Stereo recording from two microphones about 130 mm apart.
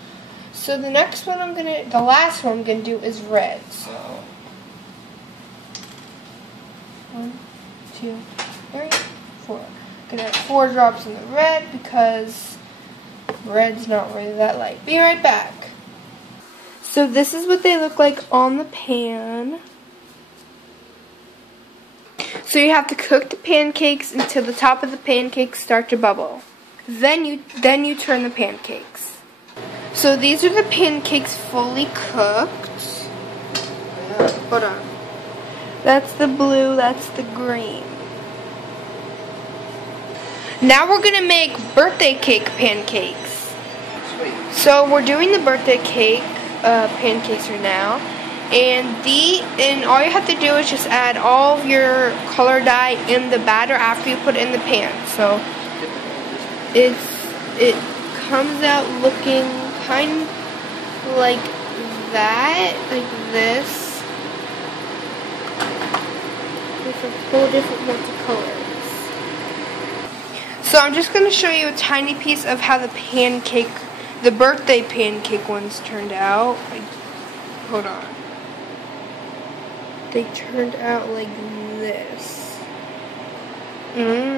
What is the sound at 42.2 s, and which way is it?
A woman's voice, 10° left (ahead or behind).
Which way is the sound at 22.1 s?
10° left (ahead or behind).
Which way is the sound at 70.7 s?
10° left (ahead or behind).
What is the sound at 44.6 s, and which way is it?
A woman's voice, 10° left (ahead or behind).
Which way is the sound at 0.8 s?
30° left (ahead or behind).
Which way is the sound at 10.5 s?
25° left (ahead or behind).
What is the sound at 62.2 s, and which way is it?
Speech, 5° right (ahead or behind).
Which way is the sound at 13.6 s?
30° left (ahead or behind).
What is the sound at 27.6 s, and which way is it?
Speech, 20° left (ahead or behind).